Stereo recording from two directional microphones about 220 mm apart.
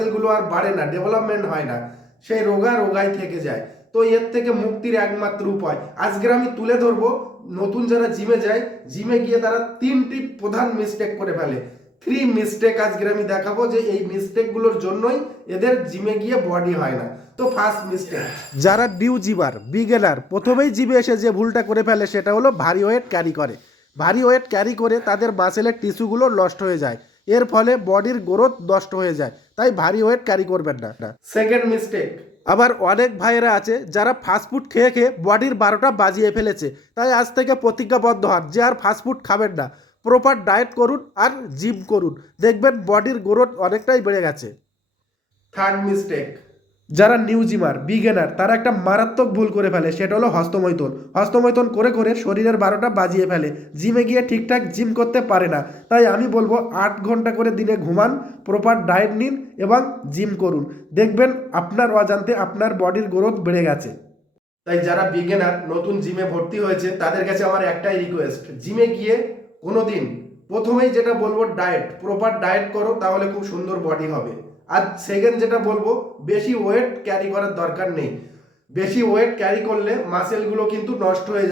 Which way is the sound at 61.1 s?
10° left (ahead or behind).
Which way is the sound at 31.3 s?
Centre (ahead or behind).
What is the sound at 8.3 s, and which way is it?
Speech, centre (ahead or behind).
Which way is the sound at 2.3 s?
Centre (ahead or behind).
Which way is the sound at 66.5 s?
Centre (ahead or behind).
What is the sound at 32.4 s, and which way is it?
Speech, 15° left (ahead or behind).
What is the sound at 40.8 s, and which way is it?
Speech, 15° left (ahead or behind).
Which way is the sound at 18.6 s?
15° left (ahead or behind).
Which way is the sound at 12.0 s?
Centre (ahead or behind).